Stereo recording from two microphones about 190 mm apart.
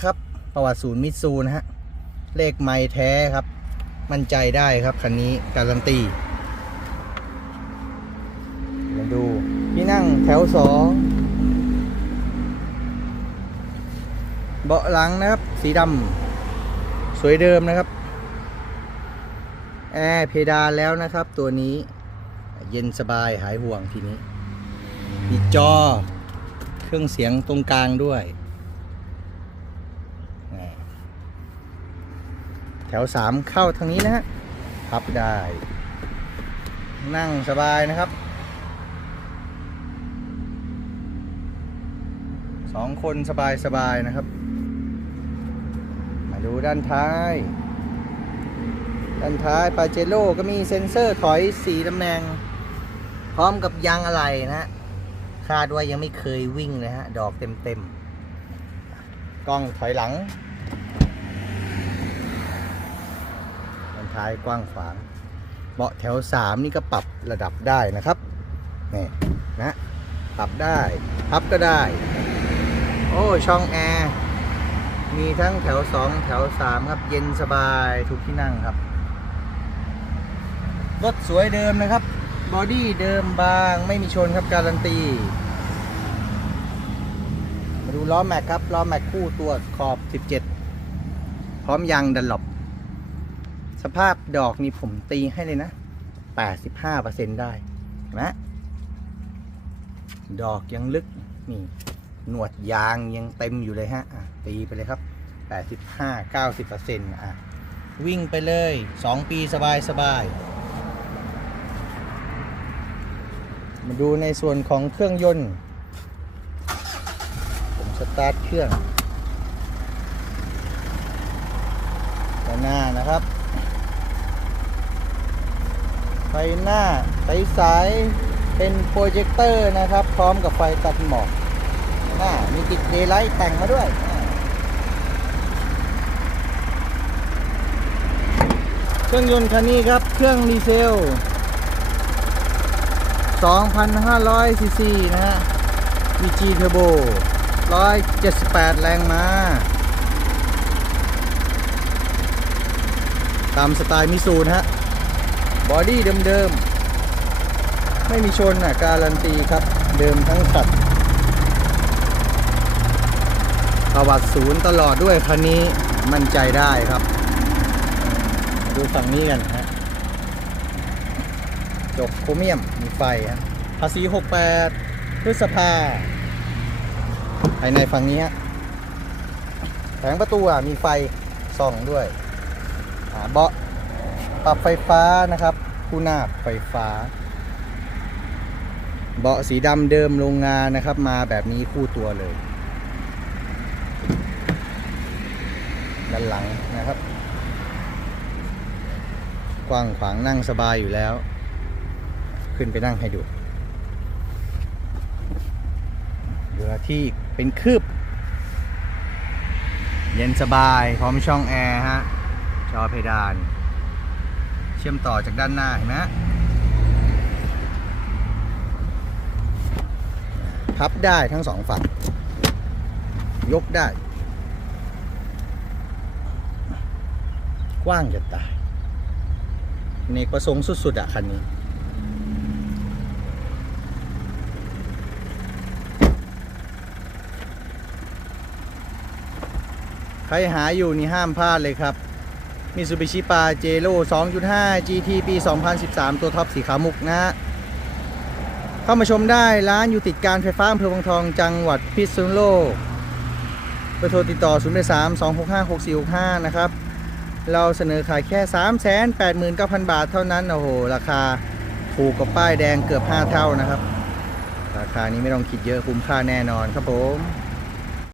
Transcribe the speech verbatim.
ครับประวัติศูนย์มิตซูนะฮะเลขไมล์แท้ครับมั่นใจได้ครับคันนี้การันตีมาดูที่นั่งแถวสองเบาะหลังนะครับสีดำสวยเดิมนะครับแอร์เพดานแล้วนะครับตัวนี้เย็นสบายหายห่วงทีนี้มีจอเครื่องเสียงตรงกลางด้วยแถวสามเข้าทางนี้นะฮะพับได้นั่งสบายนะครับสองคนสบายสบายนะครับมาดูด้านท้ายด้านท้ายปาเจโร่ก็มีเซ็นเซอร์ถอยสีตำแหน่งพร้อมกับยางอะไหล่นะฮะคาดว่ายังไม่เคยวิ่งเลยฮะดอกเต็มเต็มกล้องถอยหลังด้านท้ายกว้างขวางเบาะแถวสามนี่ก็ปรับระดับได้นะครับนี่นะปรับได้พับก็ได้โอ้ช่องแอร์มีทั้งแถวสองแถวสามครับเย็นสบายทุกที่นั่งครับรถสวยเดิมนะครับบอดี้เดิมบางไม่มีชนครับการันตีมาดูล้อแม็กครับล้อแม็กคู่ตัวขอบสิบเจ็ดพร้อมยางดันหลบสภาพดอกนี่ผมตีให้เลยนะ แปดสิบห้าเปอร์เซ็นต์ ได้เห็นไหมดอกยังลึกนี่หนวดยางยังเต็มอยู่เลยฮะอ่ะตีไปเลยครับ แปดสิบห้า เก้าสิบเปอร์เซ็นต์ อ่ะวิ่งไปเลยสองปีสบายสบายมาดูในส่วนของเครื่องยนต์ผมสตาร์ทเครื่องด้านหน้านะครับไฟหน้าใสๆเป็นโปรเจคเตอร์นะครับพร้อมกับไฟตัดหมอกหน้ามีติดเดย์ไลท์แต่งมาด้วยเครื่องยนต์คันนี้ครับเครื่องดีเซล สองพันห้าร้อย ซี ซี นะฮะ วี จี Turbo หนึ่งร้อยเจ็ดสิบแปดแรงม้าตามสไตล์มิตซูนะฮะบอดี้เดิมๆไม่มีชนนะการันตีครับเดิมทั้งสัตว์ประวัติศูนย์ตลอดด้วยคันนี้มั่นใจได้ครับดูฝั่งนี้กันฮะจบโครเมียมมีไฟฮะภาษีหกสิบแปดพฤษภาภายในฝั่งนี้ฮะแผงประตูมีไฟส่องด้วยเบาะปรับไฟฟ้านะครับคู่หน้าไฟฟ้าเบาะสีดำเดิมโรงงานนะครับมาแบบนี้คู่ตัวเลยด้านหลังนะครับกว้างขวางนั่งสบายอยู่แล้วขึ้นไปนั่งให้ดูเรือที่เป็นคืบเย็นสบายพร้อมช่องแอร์ฮะจอเพดานเชื่อมต่อจากด้านหน้าเห็นไหมพับได้ทั้งสองฝั่งยกได้กว้างจะตายเนกประสงค์สุดๆอ่ะคันนี้ใครหาอยู่นี่ห้ามพลาดเลยครับ Mitsubishi Pajero สองจุดห้า จี ที ปี สองพันสิบสาม ตัวท็อปสีขาวมุกนะฮะเข้ามาชมได้ร้านอยู่ติดการไฟฟ้าอำเภอวังทองจังหวัดพิษณุโลกเบอร์โทรติดต่อศูนย์ แปด สาม สอง หก ห้า หก สี่ หก ห้านะครับเราเสนอขายแค่ สามแสนแปดหมื่นเก้าพัน บาทเท่านั้นโอ้โหราคาถูกกว่าป้ายแดงเกือบห้าเท่านะครับราคานี้ไม่ต้องคิดเยอะคุ้มค่าแน่นอนครับผม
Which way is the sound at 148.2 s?
5° right (ahead or behind).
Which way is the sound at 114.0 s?
20° right (ahead or behind).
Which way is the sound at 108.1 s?
30° right (ahead or behind).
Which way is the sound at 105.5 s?
10° right (ahead or behind).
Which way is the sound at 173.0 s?
15° right (ahead or behind).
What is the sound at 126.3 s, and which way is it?
Speech, 20° right (ahead or behind).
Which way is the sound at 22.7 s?
25° right (ahead or behind).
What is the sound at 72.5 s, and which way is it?
Vehicle, 60° left (ahead or behind).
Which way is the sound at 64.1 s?
15° right (ahead or behind).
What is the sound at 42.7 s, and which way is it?
Speech, 5° left (ahead or behind).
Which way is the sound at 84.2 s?
10° right (ahead or behind).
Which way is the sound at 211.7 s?
10° right (ahead or behind).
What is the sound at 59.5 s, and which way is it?
Speech, 15° right (ahead or behind).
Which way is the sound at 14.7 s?
10° right (ahead or behind).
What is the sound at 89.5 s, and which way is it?
Speech, 10° right (ahead or behind).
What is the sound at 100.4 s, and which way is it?
Speech, 20° right (ahead or behind).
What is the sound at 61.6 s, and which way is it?
Vehicle, 50° left (ahead or behind).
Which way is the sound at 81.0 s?
15° right (ahead or behind).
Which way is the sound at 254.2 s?
Centre (ahead or behind).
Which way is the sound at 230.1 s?
30° right (ahead or behind).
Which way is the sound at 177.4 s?
25° right (ahead or behind).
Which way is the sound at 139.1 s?
30° right (ahead or behind).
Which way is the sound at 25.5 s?
40° right (ahead or behind).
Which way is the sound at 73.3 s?
Centre (ahead or behind).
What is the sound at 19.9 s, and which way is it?
Speech, 10° right (ahead or behind).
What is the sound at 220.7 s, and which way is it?
Speech, 15° right (ahead or behind).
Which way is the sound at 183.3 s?
15° right (ahead or behind).